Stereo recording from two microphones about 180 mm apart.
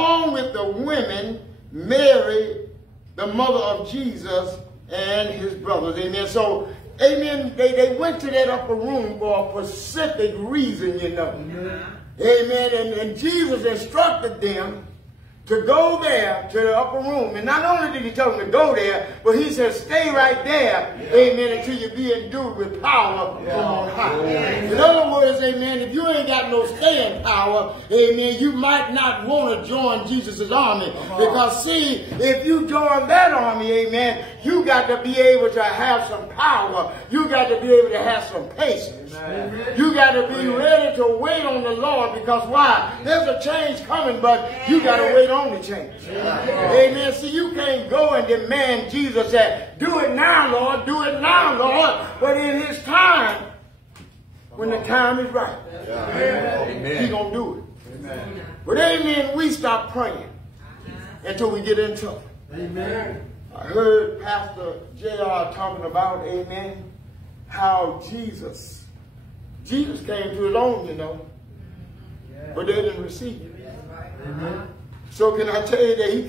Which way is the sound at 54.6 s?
10° left (ahead or behind).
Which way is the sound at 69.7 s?
10° left (ahead or behind).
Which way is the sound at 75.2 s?
Centre (ahead or behind).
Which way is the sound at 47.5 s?
5° right (ahead or behind).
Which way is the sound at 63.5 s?
5° right (ahead or behind).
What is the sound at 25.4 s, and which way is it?
A man's voice, 30° right (ahead or behind).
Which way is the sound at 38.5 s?
5° left (ahead or behind).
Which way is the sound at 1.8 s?
Centre (ahead or behind).